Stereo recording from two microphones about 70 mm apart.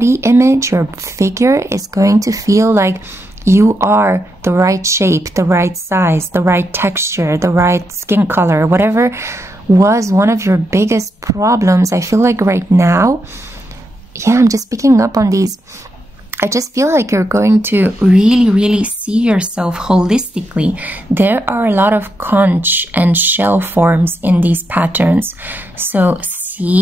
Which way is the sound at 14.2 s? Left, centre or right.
Right.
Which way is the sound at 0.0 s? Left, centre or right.
Right.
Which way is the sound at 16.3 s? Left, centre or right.
Right.